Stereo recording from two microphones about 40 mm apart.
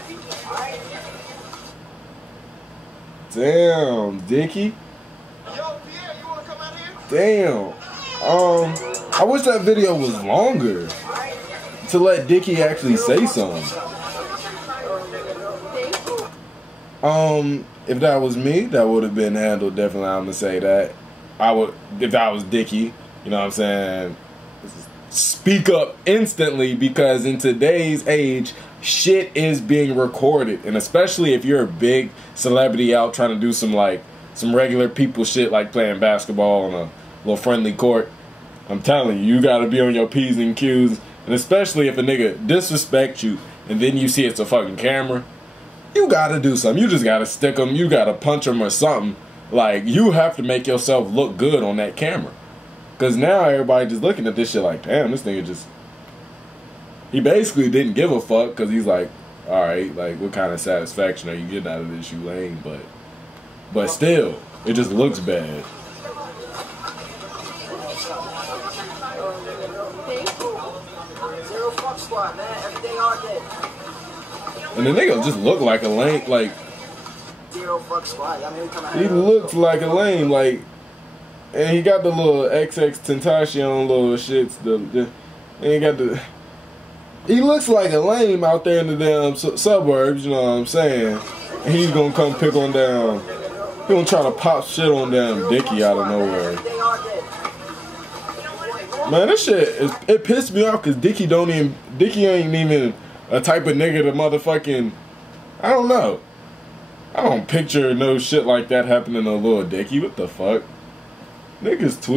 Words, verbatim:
Damn, Dickie. Yo, Pierre, you wanna come out here? Damn. Um, I wish that video was longer to let Dickie actually say something. Um, if that was me, that would have been handled definitely. I'm gonna say that. I would, if that was Dickie, you know what I'm saying? Speak up instantly, because in today's age, shit is being recorded, and especially if you're a big celebrity out trying to do some like some regular people shit like playing basketball on a little friendly court. I'm telling you, you gotta be on your P's and Q's, and especially if a nigga disrespects you and then you see it's a fucking camera, you gotta do something. You just gotta stick them, you gotta punch them or something. Like, you have to make yourself look good on that camera. Because now everybody just looking at this shit like, damn, this nigga just... He basically didn't give a fuck, because he's like, alright, like, what kind of satisfaction are you getting out of this, you lame? But, but still, it just looks bad. And the nigga just look like a lame, like... He looks like a lame, like... And he got the little X X Tentacion little shits. The, the and he got the. He looks like a lame out there in the damn su suburbs. You know what I'm saying? And he's gonna come pick on down. He gonna try to pop shit on damn Dickie out of nowhere. Man, this shit is, it pissed me off because Dickie don't even. Dickie ain't even a type of nigga to motherfucking. I don't know. I don't picture no shit like that happening to little Dickie. What the fuck? Niggas tweet.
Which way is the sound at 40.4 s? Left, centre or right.
Centre.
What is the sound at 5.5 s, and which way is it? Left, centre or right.
Vehicle, right.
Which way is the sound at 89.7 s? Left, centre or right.
Centre.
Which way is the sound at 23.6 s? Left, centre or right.
Centre.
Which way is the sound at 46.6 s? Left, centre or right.
Centre.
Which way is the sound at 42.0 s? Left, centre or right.
Centre.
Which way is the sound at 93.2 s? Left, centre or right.
Right.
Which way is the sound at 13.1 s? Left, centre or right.
Right.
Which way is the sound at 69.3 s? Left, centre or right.
Right.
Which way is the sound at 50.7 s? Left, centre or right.
Centre.